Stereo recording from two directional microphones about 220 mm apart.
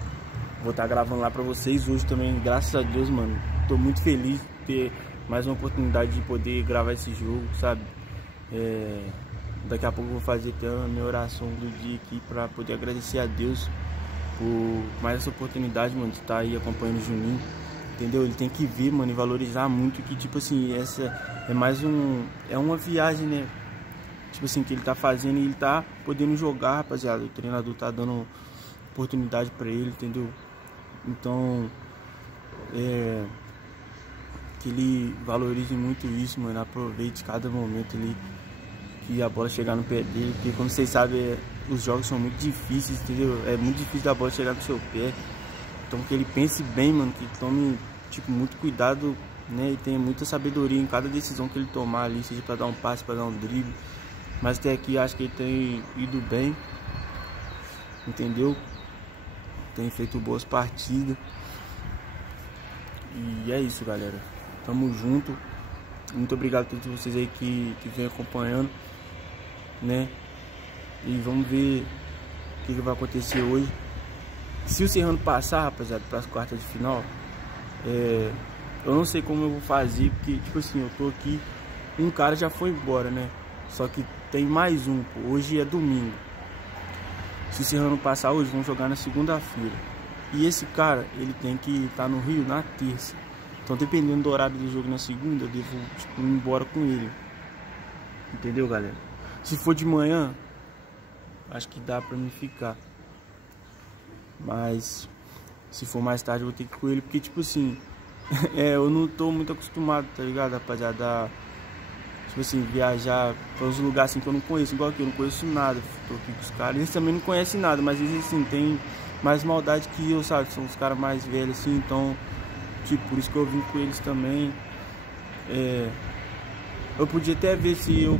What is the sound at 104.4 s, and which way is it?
Speech, 15° right (ahead or behind).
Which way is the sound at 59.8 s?
15° right (ahead or behind).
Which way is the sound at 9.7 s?
10° right (ahead or behind).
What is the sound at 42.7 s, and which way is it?
Speech, 10° right (ahead or behind).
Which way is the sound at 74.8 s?
10° right (ahead or behind).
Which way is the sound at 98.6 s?
10° right (ahead or behind).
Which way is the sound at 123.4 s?
10° right (ahead or behind).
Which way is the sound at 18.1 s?
15° right (ahead or behind).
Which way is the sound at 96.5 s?
10° right (ahead or behind).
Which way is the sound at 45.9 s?
10° right (ahead or behind).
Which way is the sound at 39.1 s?
10° right (ahead or behind).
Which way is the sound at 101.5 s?
5° right (ahead or behind).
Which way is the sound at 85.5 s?
15° right (ahead or behind).